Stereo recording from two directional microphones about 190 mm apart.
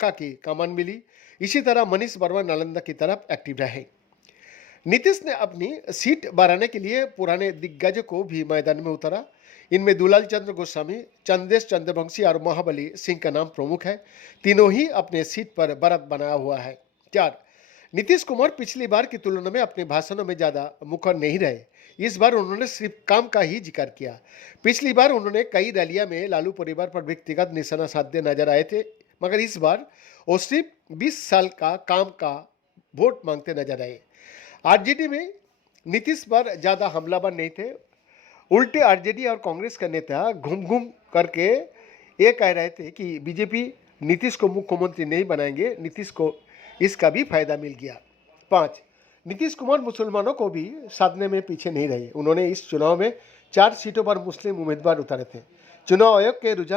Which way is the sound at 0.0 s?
45° left (ahead or behind).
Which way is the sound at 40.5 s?
Centre (ahead or behind).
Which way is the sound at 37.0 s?
15° left (ahead or behind).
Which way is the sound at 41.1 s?
10° left (ahead or behind).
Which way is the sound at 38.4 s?
15° left (ahead or behind).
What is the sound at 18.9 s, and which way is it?
A man's voice, 40° left (ahead or behind).